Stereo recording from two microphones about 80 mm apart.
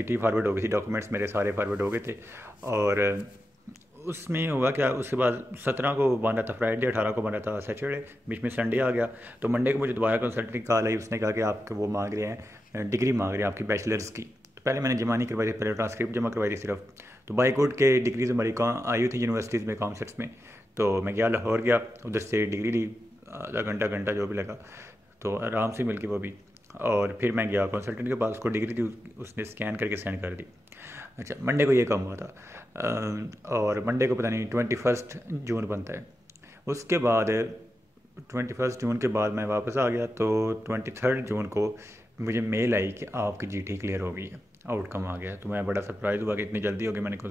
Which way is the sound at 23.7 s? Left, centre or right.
Right.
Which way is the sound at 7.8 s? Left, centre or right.
Centre.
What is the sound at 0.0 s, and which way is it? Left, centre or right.
Speech, right.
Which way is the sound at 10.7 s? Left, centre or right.
Right.